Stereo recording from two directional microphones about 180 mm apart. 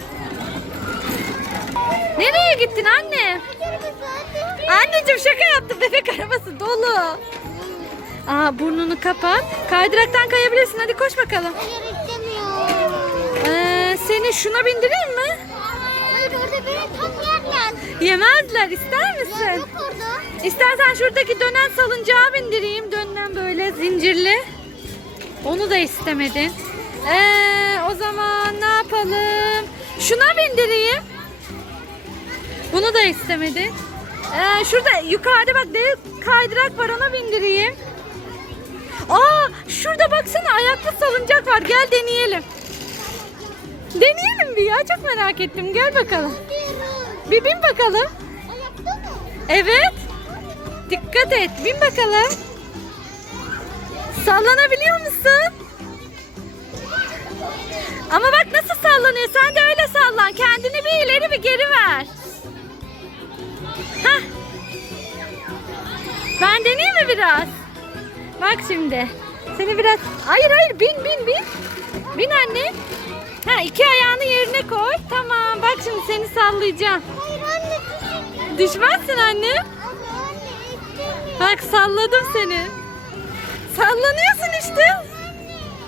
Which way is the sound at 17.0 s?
Centre (ahead or behind).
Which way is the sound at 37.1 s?
25° right (ahead or behind).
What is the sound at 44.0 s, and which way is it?
Speech, 20° right (ahead or behind).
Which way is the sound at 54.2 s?
15° left (ahead or behind).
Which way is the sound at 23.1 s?
15° right (ahead or behind).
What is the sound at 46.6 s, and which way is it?
Children playing, 30° right (ahead or behind).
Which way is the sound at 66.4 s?
5° right (ahead or behind).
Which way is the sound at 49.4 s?
Centre (ahead or behind).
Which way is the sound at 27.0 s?
Centre (ahead or behind).